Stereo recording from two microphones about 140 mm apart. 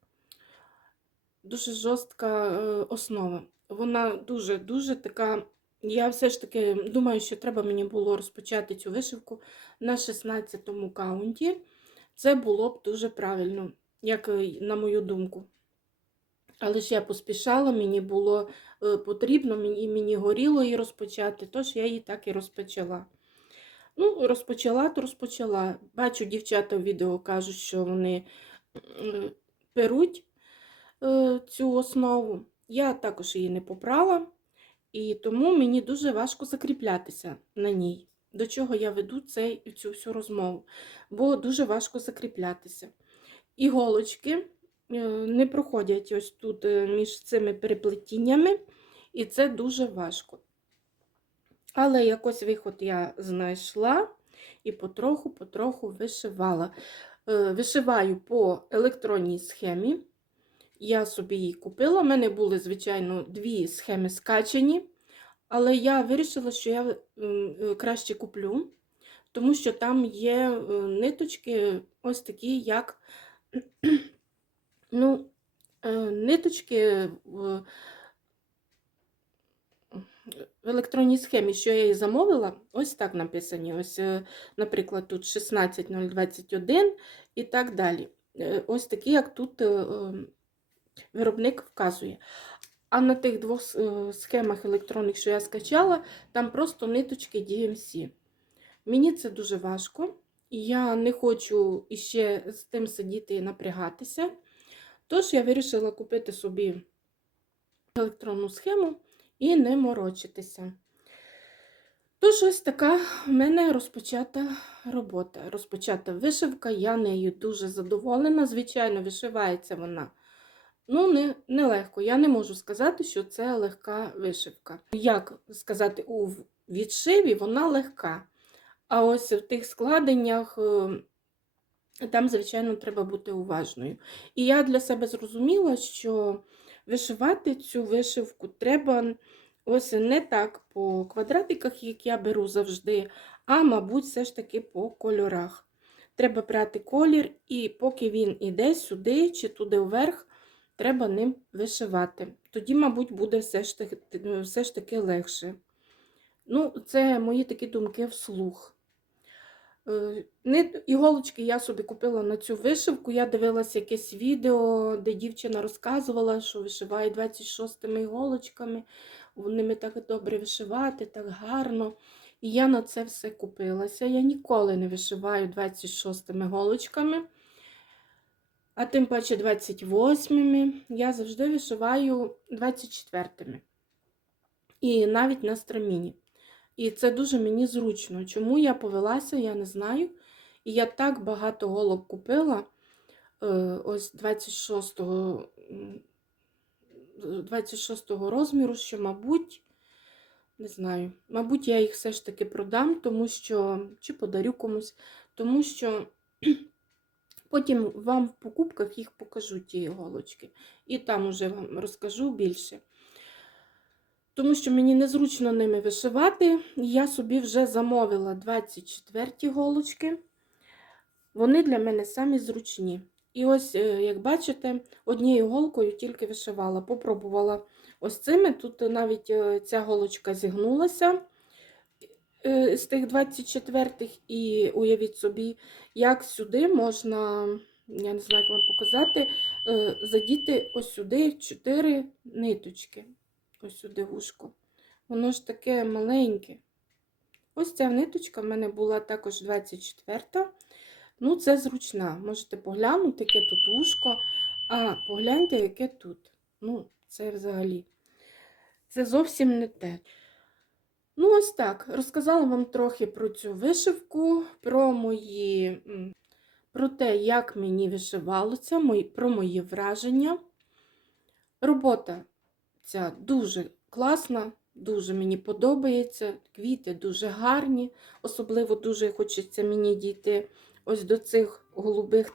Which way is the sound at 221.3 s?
10° right (ahead or behind).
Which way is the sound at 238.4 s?
45° right (ahead or behind).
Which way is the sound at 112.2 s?
35° right (ahead or behind).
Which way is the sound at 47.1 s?
45° right (ahead or behind).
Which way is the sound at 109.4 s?
35° right (ahead or behind).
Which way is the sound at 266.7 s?
35° right (ahead or behind).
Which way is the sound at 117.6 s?
35° right (ahead or behind).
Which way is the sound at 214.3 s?
45° right (ahead or behind).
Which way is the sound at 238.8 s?
35° right (ahead or behind).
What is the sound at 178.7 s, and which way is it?
Speech, 40° right (ahead or behind).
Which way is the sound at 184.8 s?
40° right (ahead or behind).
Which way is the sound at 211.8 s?
50° right (ahead or behind).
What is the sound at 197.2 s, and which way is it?
Speech, 40° right (ahead or behind).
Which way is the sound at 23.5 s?
50° right (ahead or behind).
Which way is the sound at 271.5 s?
35° right (ahead or behind).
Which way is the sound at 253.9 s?
45° right (ahead or behind).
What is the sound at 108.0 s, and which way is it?
Speech, 35° right (ahead or behind).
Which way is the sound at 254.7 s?
35° right (ahead or behind).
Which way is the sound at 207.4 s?
30° right (ahead or behind).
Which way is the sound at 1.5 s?
40° right (ahead or behind).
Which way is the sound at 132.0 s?
45° right (ahead or behind).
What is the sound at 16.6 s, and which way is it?
Speech, 40° right (ahead or behind).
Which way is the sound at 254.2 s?
40° right (ahead or behind).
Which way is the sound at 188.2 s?
35° right (ahead or behind).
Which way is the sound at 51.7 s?
45° right (ahead or behind).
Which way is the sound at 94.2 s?
30° right (ahead or behind).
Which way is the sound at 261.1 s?
35° right (ahead or behind).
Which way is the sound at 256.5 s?
35° right (ahead or behind).